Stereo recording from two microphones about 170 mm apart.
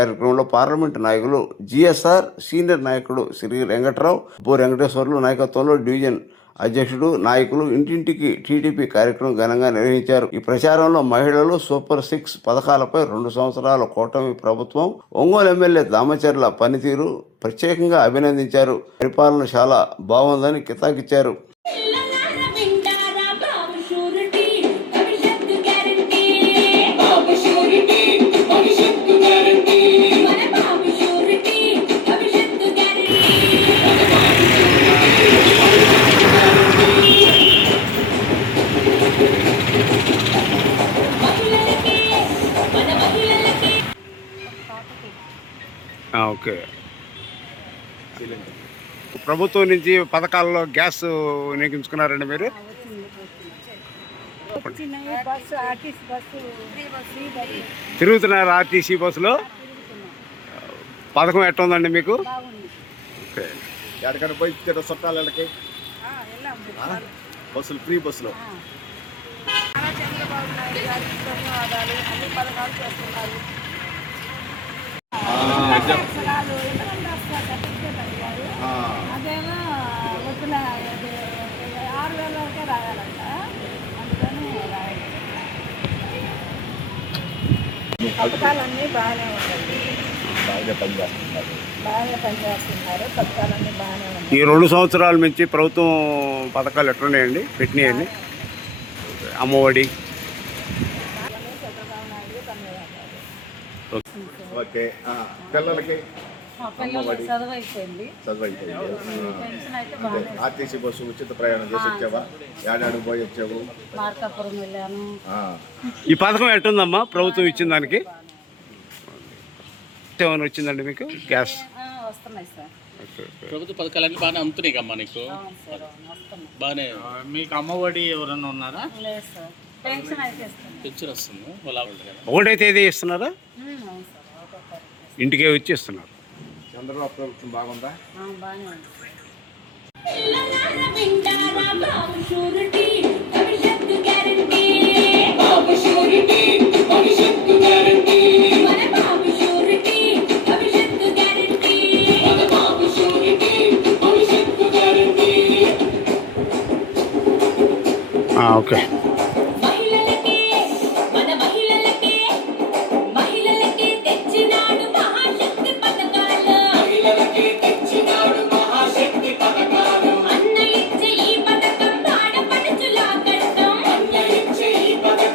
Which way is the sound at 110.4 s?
55° left (ahead or behind).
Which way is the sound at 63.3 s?
60° right (ahead or behind).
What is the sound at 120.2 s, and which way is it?
Speech, 5° right (ahead or behind).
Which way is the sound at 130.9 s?
60° right (ahead or behind).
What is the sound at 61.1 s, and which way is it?
Speech, 5° right (ahead or behind).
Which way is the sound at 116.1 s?
5° right (ahead or behind).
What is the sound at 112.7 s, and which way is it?
Speech, 50° left (ahead or behind).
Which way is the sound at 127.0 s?
25° right (ahead or behind).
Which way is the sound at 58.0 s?
5° right (ahead or behind).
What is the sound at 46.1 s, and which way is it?
Speech, centre (ahead or behind).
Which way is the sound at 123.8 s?
55° right (ahead or behind).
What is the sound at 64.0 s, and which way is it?
Speech, 45° left (ahead or behind).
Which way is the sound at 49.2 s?
5° right (ahead or behind).